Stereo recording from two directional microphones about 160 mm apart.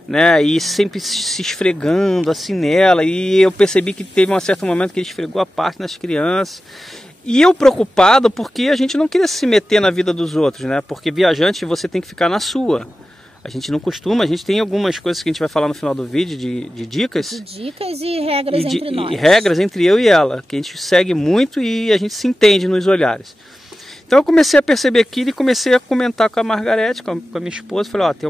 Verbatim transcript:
né? E sempre se esfregando assim nela. E eu percebi que teve um certo momento que ele esfregou a parte nas crianças. E eu preocupado porque a gente não queria se meter na vida dos outros, né? Porque viajante você tem que ficar na sua. A gente não costuma, a gente tem algumas coisas que a gente vai falar no final do vídeo de, de dicas. De dicas e regras e de, entre nós. E regras entre eu e ela, que a gente segue muito e a gente se entende nos olhares. Então eu comecei a perceber aquilo e comecei a comentar com a Margarete, com a, com a minha esposa. Falei, ó, tem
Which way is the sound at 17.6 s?
40° right (ahead or behind).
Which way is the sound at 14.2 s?
Centre (ahead or behind).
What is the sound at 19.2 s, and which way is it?
Speech, centre (ahead or behind).